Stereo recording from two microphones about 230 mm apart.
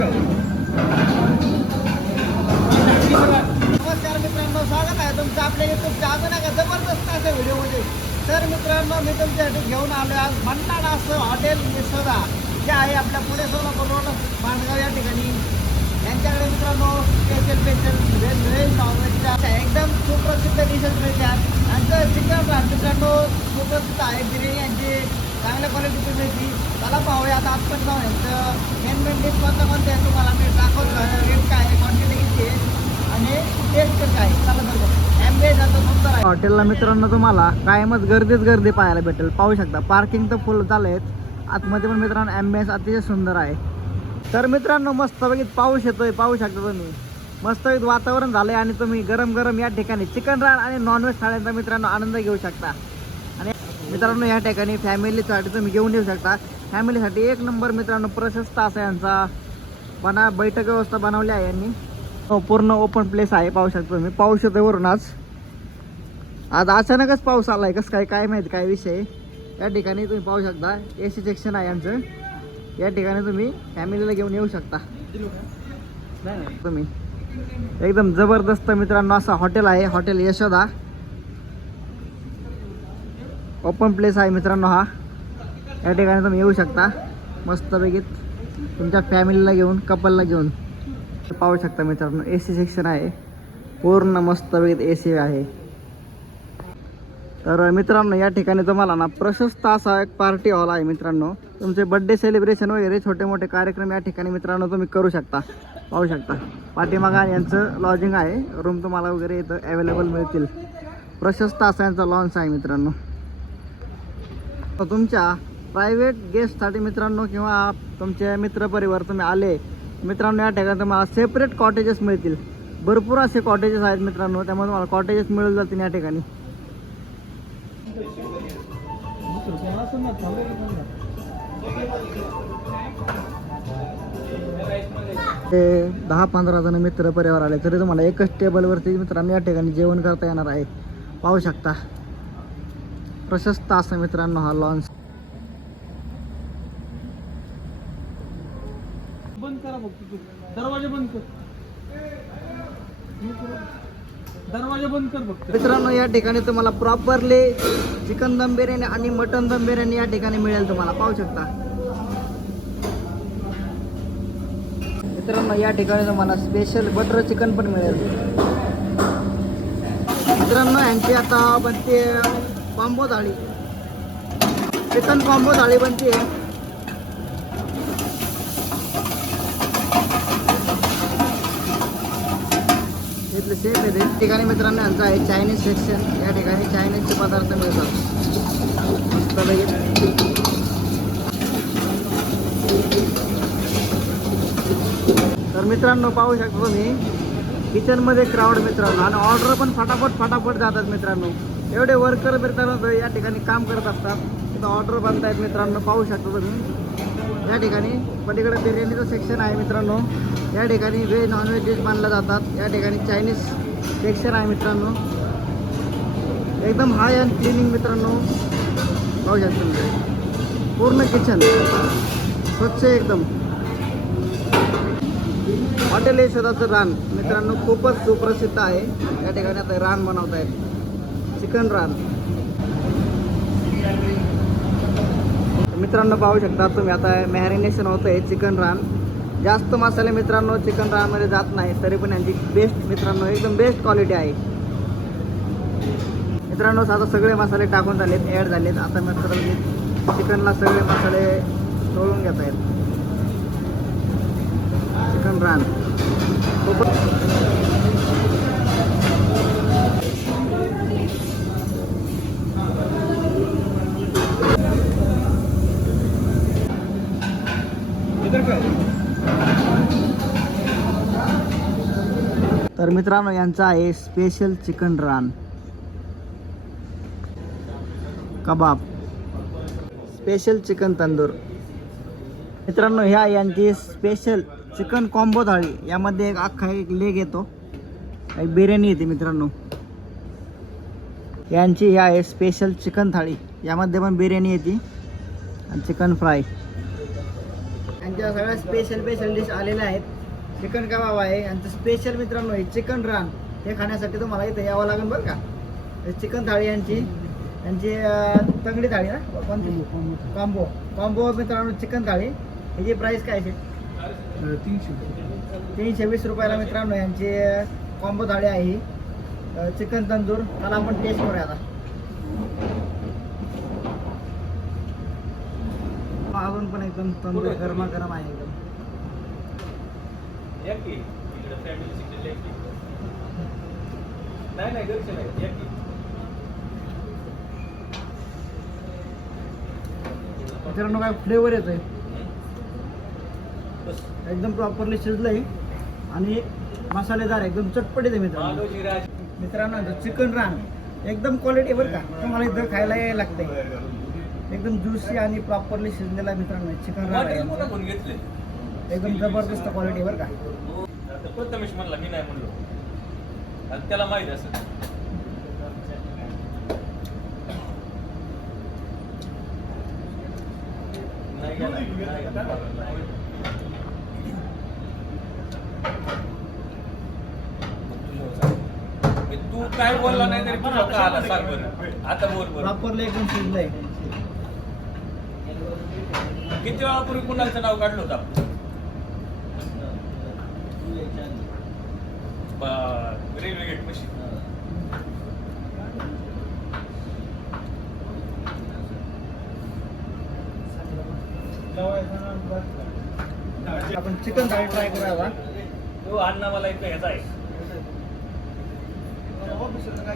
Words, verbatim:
नमस्कार मित्रांनो, स्वागत आहे तुमचं आपल्या युट्यूबच्या अजून एका जबरदस्त अशा व्हिडिओमध्ये. तर मित्रांनो, मी तुमच्यासाठी घेऊन आलो आज भन्नाट असं हॉटेल यशोदा जे आहे आपल्या पुणे सोलापूर रोड माणगाव या ठिकाणी. यांच्याकडे मित्रांनो स्पेशल स्पेशल व्हेज व्हेज नॉनव्हेजच्या एकदम सुप्रसिद्ध डिशेस मिळतात. यांचं चिकन फ्राय मित्रांनो सुप्रसिद्ध आहे. बिर्याणी यांची चांगल्या क्वालिटीची मिळते. त्याला पाहूया आता आजपर्यंत जाऊन यांचं मेन मेन डिश कोणतं कोणतं आहे तुम्हाला मी दाखवतो. रेट काय आहे, क्वांटिटी किती आहे आणि टेस्ट काय आहे. चला बघू. एम्बेज आता सुंदर आहे हॉटेलला मित्रांनो. तुम्हाला कायमच गर्दीच गर्दी पाहायला भेटेल. पाहू शकता पार्किंग तर फुल झालं आहेत. आतमध्ये पण मित्रांनो ॲम्बियन्स अतिशय सुंदर आहे. तर मित्रांनो मस्त बघित पाऊस येतोय, पाहू शकता तुम्ही. मस्त वातावरण झालं आहे आणि तुम्ही गरम गरम या ठिकाणी चिकन राळ आणि नॉनव्हेज थाळ्यांचा मित्रांनो आनंद घेऊ शकता. आणि मित्रांनो या ठिकाणी फॅमिलीसाठी तुम्ही घेऊन येऊ शकता. फॅमिलीसाठी एक नंबर मित्रांनो प्रशस्त असा यांचा बना बैठक व्यवस्था बनवली आहे यांनी. पूर्ण ओपन प्लेस आहे, पाहू शकता तुम्ही. पाऊस येतोय वरून. आज आज अचानकच पाऊस आला आहे. कसं काय काय माहिती काय विषय. या ठिकाणी तुम्ही पाहू शकता ए सी सेक्शन आहे यांचं. या ठिकाणी तुम्ही फॅमिलीला घेऊन येऊ शकता तुम्ही. एकदम जबरदस्त मित्रांनो असं हॉटेल आहे, हॉटेल यशोदा. ओपन प्लेस आहे मित्रांनो हा. या ठिकाणी तुम्ही येऊ शकता मस्तपैकी तुमच्या फॅमिलीला घेऊन, कपलला घेऊन. पाहू शकता मित्रांनो ए सी सेक्शन आहे पूर्ण मस्तपैकी ए सी आहे. तर मित्रांनो या ठिकाणी तुम्हाला ना प्रशस्त असा एक पार्टी हॉल आहे मित्रांनो. तुमचे बड्डे सेलिब्रेशन वगैरे छोटे मोठे कार्यक्रम या ठिकाणी मित्रांनो तुम्ही करू शकता. पाहू शकता पाठीमागा यांचं लॉजिंग आहे. रूम तुम्हाला वगैरे इथं अवेलेबल मिळतील. प्रशस्त असा यांचा लॉन्च आहे मित्रांनो. तुमच्या प्रायव्हेट गेस्टसाठी मित्रांनो किंवा तुमचे मित्रपरिवार तुम्ही आले मित्रांनो या ठिकाणी तुम्हाला सेपरेट कॉटेजेस मिळतील. भरपूर असे कॉटेजेस आहेत मित्रांनो, त्यामुळे तुम्हाला कॉटेजेस मिळून जातील या ठिकाणी. ते दहा पंधरा जण मित्र परिवार आले तरी तुम्हाला एकच टेबलवरती मित्रांनो या ठिकाणी जेवण करता येणार आहे. पाहू शकता प्रशस्त असं मित्रांनो हा लॉन्च. बंद करा बघतो, दरवाजा बंद कर, दरवाजा बंद कर बघतो मित्रांनो. या ठिकाणी तुम्हाला प्रॉपरली चिकन दम बिर्याणी आणि मटन दम बिर्याणी या ठिकाणी मिळेल तुम्हाला. पाहू शकता मित्रांनो या ठिकाणी तुम्हाला स्पेशल बटर चिकन पण मिळेल मित्रांनो. यांची आता बनते कॉम्बो थाळी, चिकन कॉम्बो थाळी बनते. इथले शेफ आहे त्या ठिकाणी मित्रांनो यांचं आहे चायनीज सेक्शन. या ठिकाणी चायनीजचे पदार्थ मिळतात मस्तपैकी. तर मित्रांनो पाहू शकता तुम्ही किचनमध्ये क्राऊड मित्रांनो आणि ऑर्डर पण फटाफट फटाफट जातात मित्रांनो. एवढे वर्कर मित्रांनो या ठिकाणी काम करत असतात. तिथं ऑर्डर बनतायत मित्रांनो. पाहू शकता तुम्ही. या ठिकाणी पलीकडे बिर्याणीचं सेक्शन आहे मित्रांनो. या ठिकाणी व्हेज नॉनव्हेज डिश बनल्या जातात. या ठिकाणी चायनीज सेक्शन आहे मित्रांनो. एकदम हाय अँड क्लिनिंग मित्रांनो. पाहू शकता तुम्ही पूर्ण किचन स्वच्छ एकदम. हॉटेल यशोदाचं रान मित्रांनो खूपच सुप्रसिद्ध आहे. या ठिकाणी आता रान बनवत आहेत, चिकन रान. मित्रांनो पाहू शकता तुम्ही आता मॅरिनेशन होतं आहे चिकन रान. जास्त मसाले मित्रांनो चिकन रानमध्ये जात नाही, तरी पण यांची बेस्ट मित्रांनो एकदम बेस्ट क्वालिटी आहे मित्रांनो. आता सगळे मसाले टाकून झालेत, ॲड झालेत. आता मित्रांनो चिकनला सगळे मसाले तळून घेत आहेत. चिकन रान खूप तर मित्रांनो यांचा आहे स्पेशल चिकन रान कबाब, स्पेशल चिकन तंदूर. मित्रांनो ह्या यांची स्पेशल चिकन कॉम्बो थाळी. यामध्ये एक अख्खा एक लेग येतो, एक बिर्याणी येते मित्रांनो. यांची ही आहे स्पेशल चिकन थाळी. यामध्ये पण बिर्याणी येते आणि चिकन फ्राय. यांच्या सगळ्या स्पेशल स्पेशल डिश आलेल्या आहेत. चिकन कबाब आहे यांचं स्पेशल मित्रांनो. हे चिकन रान हे खाण्यासाठी तुम्हाला इथे यावं लागेल बरं का. चिकन थाळी यांची यांची तंगडी थाळी ना कोणती कॉम्बो कॉम्बो मित्रांनो चिकन थाळी. ह्याची प्राईस काय आहे? तीनशे तीनशे वीस रुपयाला मित्रांनो यांची कॉम्बो थाळी आहे. चिकन तंदूर. त्याला आपण टेस्ट करूया आता. अजून पण एकदम तंदूर गरमा गरम आहे एकदम. मित्रांनो काय फ्लेवर येतोय, एकदम प्रॉपरली शिजलंय आणि मसालेदार एकदम चटपटीत आहे मित्रांनो. मित्रांनो चिकन रान एकदम क्वालिटी बरं का. तुम्हाला इथं खायला यायला लागतंय. एकदम ज्युसी आणि प्रॉपरली शिजलेला आहे मित्रांनो चिकन रान. एकदम जबरदस्त क्वालिटी बरं का. प्रथमेश म्हणला मी नाही म्हणलो, त्याला माहिती असेल. तू काय बोलला नाही तरी तुला का आला सांग बरं. आता बोल बरं. प्रॉपरली एकदम शिजलंय. किती वेळापूर्वी कुणाचं नाव काढलं होतं आपण? Railway gate machine. आपण चिकन थाळी ट्राय करूया. तो अण्णा मला इथं ह्याचा आहे.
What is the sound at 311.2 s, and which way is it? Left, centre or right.
Speech, centre.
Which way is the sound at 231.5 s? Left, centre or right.
Right.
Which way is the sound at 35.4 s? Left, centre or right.
Centre.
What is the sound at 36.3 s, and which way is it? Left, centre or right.
Speech, right.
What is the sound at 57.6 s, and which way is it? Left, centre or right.
Speech, right.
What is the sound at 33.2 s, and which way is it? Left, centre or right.
Speech, centre.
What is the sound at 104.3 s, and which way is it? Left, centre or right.
Speech, centre.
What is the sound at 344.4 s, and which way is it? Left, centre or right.
Speech, centre.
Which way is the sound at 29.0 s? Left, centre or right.
Centre.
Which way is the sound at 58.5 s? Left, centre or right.
Centre.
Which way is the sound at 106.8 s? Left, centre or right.
Centre.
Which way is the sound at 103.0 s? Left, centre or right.
Right.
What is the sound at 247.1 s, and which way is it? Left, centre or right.
Speech, centre.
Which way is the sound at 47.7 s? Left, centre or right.
Centre.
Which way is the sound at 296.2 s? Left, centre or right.
Centre.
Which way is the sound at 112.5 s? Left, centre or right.
Right.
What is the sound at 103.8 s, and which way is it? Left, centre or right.
Speech, right.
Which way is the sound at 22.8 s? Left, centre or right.
Centre.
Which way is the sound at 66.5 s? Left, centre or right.
Centre.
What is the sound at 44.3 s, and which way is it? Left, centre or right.
Speech, centre.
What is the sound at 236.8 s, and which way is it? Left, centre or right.
Speech, centre.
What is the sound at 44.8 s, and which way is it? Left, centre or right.
Speech, centre.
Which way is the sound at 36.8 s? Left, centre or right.
Right.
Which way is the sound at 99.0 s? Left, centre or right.
Centre.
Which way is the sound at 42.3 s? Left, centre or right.
Right.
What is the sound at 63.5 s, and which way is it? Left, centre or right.
Speech, right.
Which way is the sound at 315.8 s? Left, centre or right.
Centre.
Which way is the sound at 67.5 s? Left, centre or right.
Centre.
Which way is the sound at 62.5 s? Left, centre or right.
Right.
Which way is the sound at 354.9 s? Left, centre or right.
Centre.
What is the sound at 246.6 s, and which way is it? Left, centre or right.
Speech, right.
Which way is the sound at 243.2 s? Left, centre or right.
Centre.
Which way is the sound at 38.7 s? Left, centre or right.
Right.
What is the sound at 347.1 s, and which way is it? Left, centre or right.
A man's voice, centre.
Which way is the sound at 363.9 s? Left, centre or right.
Centre.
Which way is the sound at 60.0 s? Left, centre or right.
Right.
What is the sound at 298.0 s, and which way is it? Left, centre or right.
Speech, centre.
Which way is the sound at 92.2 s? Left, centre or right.
Centre.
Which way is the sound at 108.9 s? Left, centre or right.
Centre.